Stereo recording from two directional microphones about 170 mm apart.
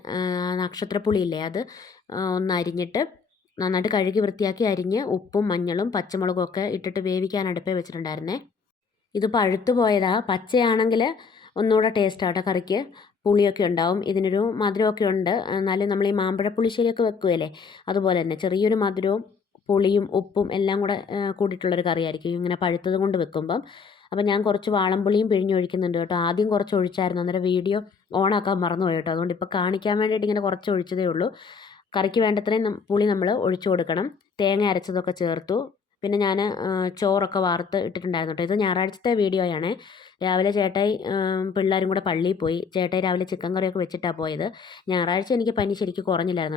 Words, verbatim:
നക്ഷത്രപ്പുളിയില്ലേ അത് ഒന്ന് അരിഞ്ഞിട്ട് നന്നായിട്ട് കഴുകി വൃത്തിയാക്കി അരിഞ്ഞ് ഉപ്പും മഞ്ഞളും പച്ചമുളകും ഒക്കെ ഇട്ടിട്ട് വേവിക്കാൻ അടുപ്പേ വെച്ചിട്ടുണ്ടായിരുന്നേ. ഇത് പഴുത്തു പോയതാ. പച്ചയാണെങ്കിൽ ഒന്നുകൂടെ ടേസ്റ്റ് ആട്ടോ കറിക്ക്. പുളിയൊക്കെ ഉണ്ടാവും, ഇതിനൊരു മധുരമൊക്കെ ഉണ്ട്. എന്നാലും നമ്മൾ ഈ മാമ്പഴ പുളിശ്ശേരിയൊക്കെ വെക്കുകയല്ലേ അതുപോലെ തന്നെ ചെറിയൊരു മധുരവും പുളിയും ഉപ്പും എല്ലാം കൂടെ കൂടിയിട്ടുള്ളൊരു കറിയായിരിക്കും ഇങ്ങനെ പഴുത്തത് കൊണ്ട് വെക്കുമ്പം. അപ്പോൾ ഞാൻ കുറച്ച് വാളംപുളിയും പിഴിഞ്ഞൊഴിക്കുന്നുണ്ട് കേട്ടോ. ആദ്യം കുറച്ച് ഒഴിച്ചായിരുന്നു, അന്നേരം വീഡിയോ ഓണാക്കാൻ മറന്നുപോയി കേട്ടോ. അതുകൊണ്ട് ഇപ്പോൾ കാണിക്കാൻ വേണ്ടിയിട്ട് ഇങ്ങനെ കുറച്ച് ഒഴിച്ചതേ ഉള്ളൂ. കറിക്ക് വേണ്ടത്രയും പുളി നമ്മൾ ഒഴിച്ചു കൊടുക്കണം. തേങ്ങ അരച്ചതൊക്കെ ചേർത്തു. പിന്നെ ഞാൻ ചോറൊക്കെ വാർത്ത് ഇട്ടിട്ടുണ്ടായിരുന്നു കേട്ടോ. ഇത് ഞായറാഴ്ചത്തെ വീഡിയോയാണ്. രാവിലെ ചേട്ടായി പിള്ളേരും കൂടെ പള്ളിയിൽ പോയി. ചേട്ടായി രാവിലെ ചിക്കൻ കറിയൊക്കെ വെച്ചിട്ടാണ് പോയത്. ഞായറാഴ്ച എനിക്ക് പനി ശരിക്കും കുറഞ്ഞില്ലായിരുന്നു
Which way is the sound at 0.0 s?
20° left (ahead or behind).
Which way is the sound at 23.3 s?
30° left (ahead or behind).